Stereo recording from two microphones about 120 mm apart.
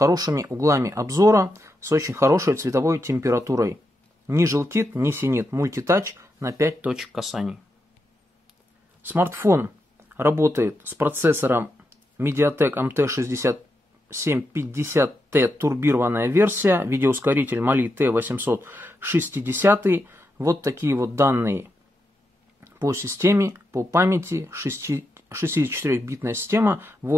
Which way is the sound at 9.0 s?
15° right (ahead or behind).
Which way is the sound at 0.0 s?
30° right (ahead or behind).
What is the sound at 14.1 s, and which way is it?
Speech, 20° right (ahead or behind).